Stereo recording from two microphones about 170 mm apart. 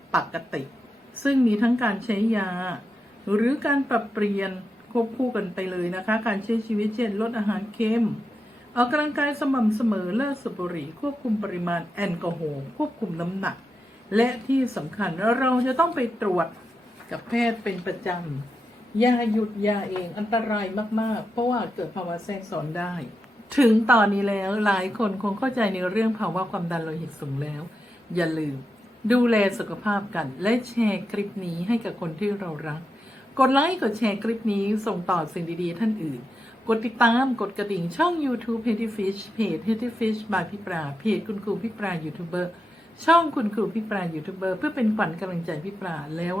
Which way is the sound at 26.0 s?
15° right (ahead or behind).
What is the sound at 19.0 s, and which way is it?
A woman's voice, 20° left (ahead or behind).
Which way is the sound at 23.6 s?
15° right (ahead or behind).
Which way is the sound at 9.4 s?
Centre (ahead or behind).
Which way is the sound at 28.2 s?
Centre (ahead or behind).